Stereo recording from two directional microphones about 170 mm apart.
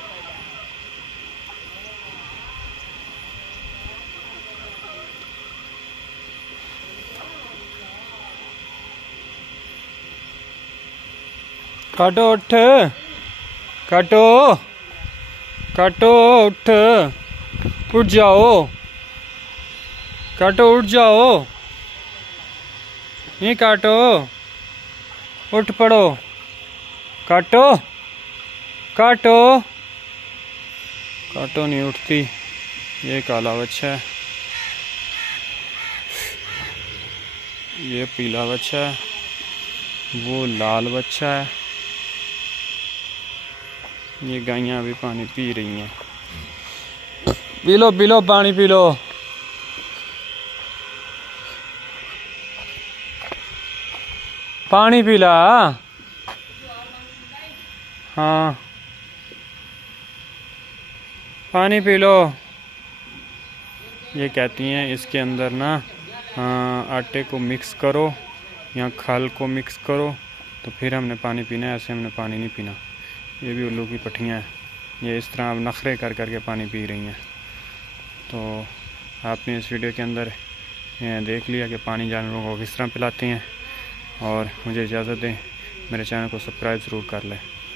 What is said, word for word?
काटो उठ काटो काटो उठ उठ जाओ काटो उठ जाओ नहीं काटो उठ पड़ो काटो काटो काटो नहीं उठती ये काला बच्चा है ये पीला बच्चा है वो लाल बच्चा है ये गायें भी पानी पी रही हैं पी लो पी लो पानी पी लो पानी पीला हाँ पानी पी लो ये कहती हैं इसके अंदर ना हाँ आटे को मिक्स करो या खल को मिक्स करो तो फिर हमने पानी पीना है ऐसे हमने पानी नहीं पीना। ये भी उल्लू की पट्टियाँ हैं ये इस तरह अब नखरे कर करके पानी पी रही हैं। तो आपने इस वीडियो के अंदर देख लिया कि पानी जानवरों को किस तरह पिलाते हैं और मुझे इजाज़त दें मेरे चैनल को सब्सक्राइब ज़रूर कर लें।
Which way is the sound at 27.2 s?
10° left (ahead or behind).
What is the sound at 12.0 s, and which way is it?
Speech, 10° left (ahead or behind).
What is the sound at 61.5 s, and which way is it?
A man's voice, centre (ahead or behind).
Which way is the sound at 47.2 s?
15° right (ahead or behind).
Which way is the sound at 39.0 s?
60° left (ahead or behind).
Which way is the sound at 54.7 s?
5° left (ahead or behind).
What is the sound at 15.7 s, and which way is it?
Speech, 5° right (ahead or behind).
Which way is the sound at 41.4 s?
70° left (ahead or behind).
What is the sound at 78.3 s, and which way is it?
Speech, 10° right (ahead or behind).